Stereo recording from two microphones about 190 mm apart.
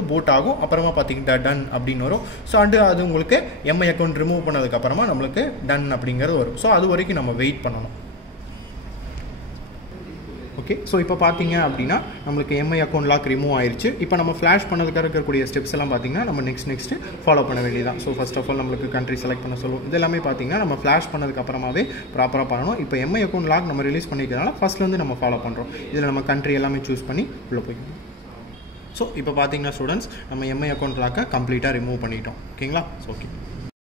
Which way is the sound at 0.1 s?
75° left (ahead or behind).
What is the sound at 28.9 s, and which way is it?
A man's voice, 55° left (ahead or behind).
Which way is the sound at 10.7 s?
55° left (ahead or behind).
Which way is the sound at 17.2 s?
60° left (ahead or behind).